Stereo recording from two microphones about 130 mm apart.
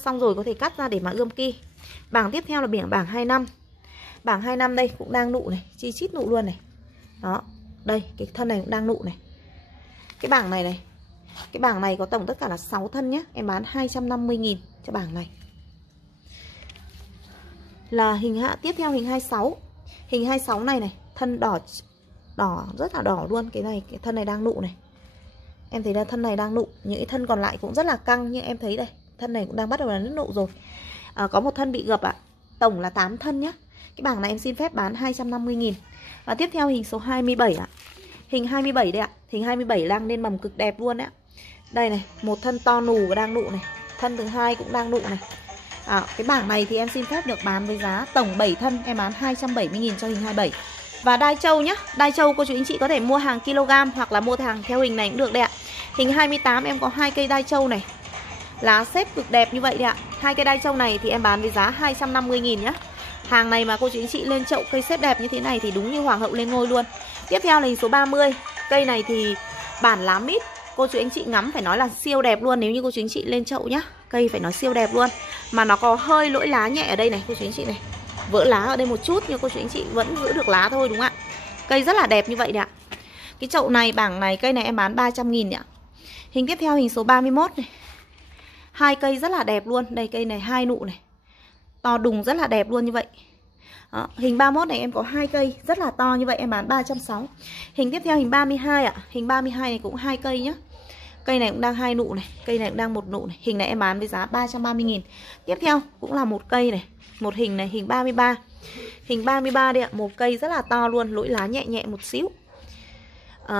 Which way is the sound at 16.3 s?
20° left (ahead or behind).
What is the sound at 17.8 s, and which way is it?
A woman's voice, 30° left (ahead or behind).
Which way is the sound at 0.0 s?
5° left (ahead or behind).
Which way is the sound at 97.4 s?
10° left (ahead or behind).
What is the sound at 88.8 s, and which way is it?
Speech, 5° left (ahead or behind).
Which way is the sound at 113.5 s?
5° left (ahead or behind).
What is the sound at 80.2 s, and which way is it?
Speech, 20° left (ahead or behind).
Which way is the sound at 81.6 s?
Centre (ahead or behind).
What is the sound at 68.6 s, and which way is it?
A woman's voice, 15° left (ahead or behind).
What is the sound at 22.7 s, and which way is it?
A woman's voice, 30° left (ahead or behind).